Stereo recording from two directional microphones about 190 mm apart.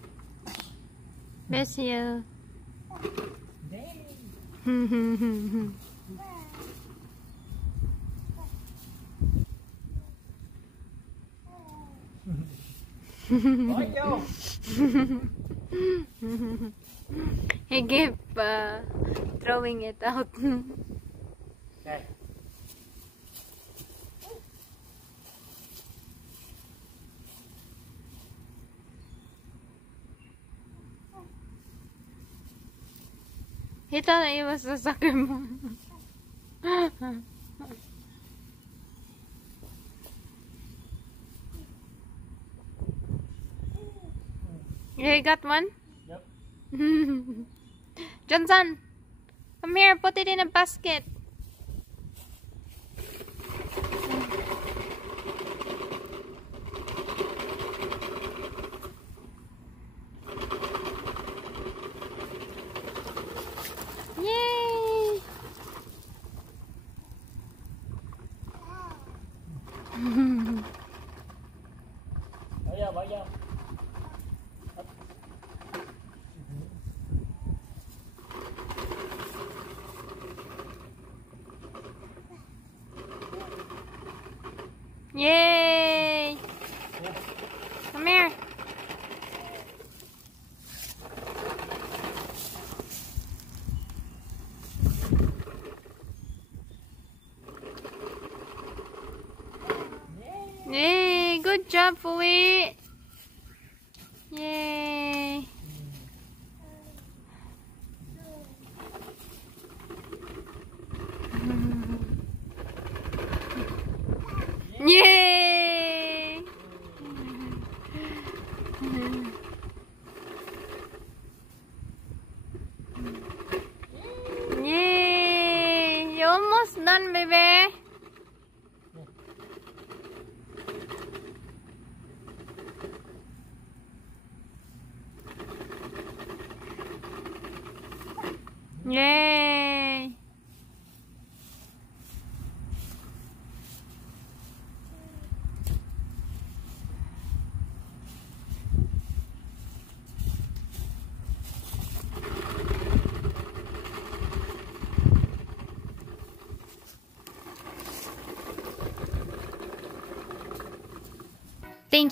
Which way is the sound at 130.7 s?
25° right (ahead or behind).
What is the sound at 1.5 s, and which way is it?
A woman's voice, 10° left (ahead or behind).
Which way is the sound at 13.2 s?
Centre (ahead or behind).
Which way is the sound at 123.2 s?
10° right (ahead or behind).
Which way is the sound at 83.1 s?
10° right (ahead or behind).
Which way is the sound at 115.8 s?
10° right (ahead or behind).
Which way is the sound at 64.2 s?
5° left (ahead or behind).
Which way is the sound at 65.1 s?
20° right (ahead or behind).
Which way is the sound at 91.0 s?
20° right (ahead or behind).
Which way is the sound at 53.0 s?
50° right (ahead or behind).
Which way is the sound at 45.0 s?
5° right (ahead or behind).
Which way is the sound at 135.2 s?
15° right (ahead or behind).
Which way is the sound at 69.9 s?
5° right (ahead or behind).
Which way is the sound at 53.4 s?
30° right (ahead or behind).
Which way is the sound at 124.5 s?
10° right (ahead or behind).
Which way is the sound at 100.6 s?
5° right (ahead or behind).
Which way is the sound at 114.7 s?
10° right (ahead or behind).